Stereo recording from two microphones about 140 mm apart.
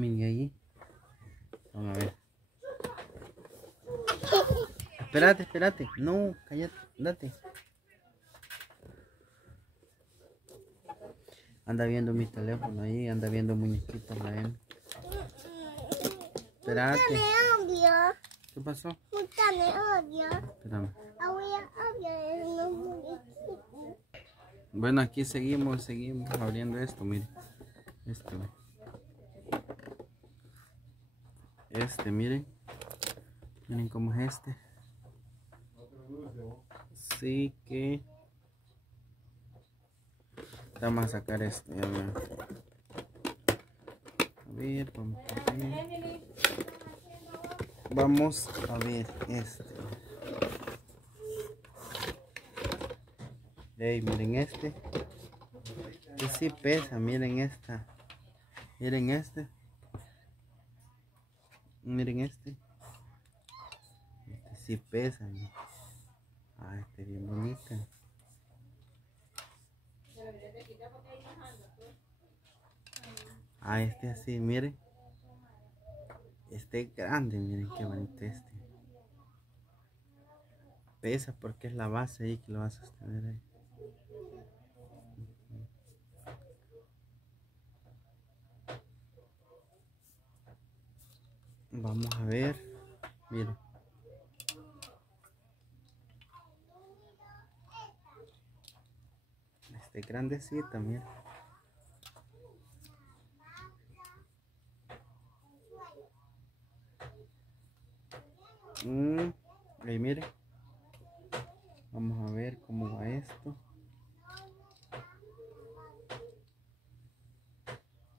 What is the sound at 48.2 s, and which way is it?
Speech, 20° left (ahead or behind).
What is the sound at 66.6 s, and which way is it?
Speech, 15° left (ahead or behind).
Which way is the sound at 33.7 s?
20° left (ahead or behind).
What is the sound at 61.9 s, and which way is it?
Speech, 5° left (ahead or behind).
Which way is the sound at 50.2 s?
10° left (ahead or behind).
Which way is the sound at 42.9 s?
10° left (ahead or behind).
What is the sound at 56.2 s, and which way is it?
Speech, 5° left (ahead or behind).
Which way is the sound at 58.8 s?
20° left (ahead or behind).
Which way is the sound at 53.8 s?
10° left (ahead or behind).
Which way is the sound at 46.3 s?
10° left (ahead or behind).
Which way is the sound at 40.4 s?
10° left (ahead or behind).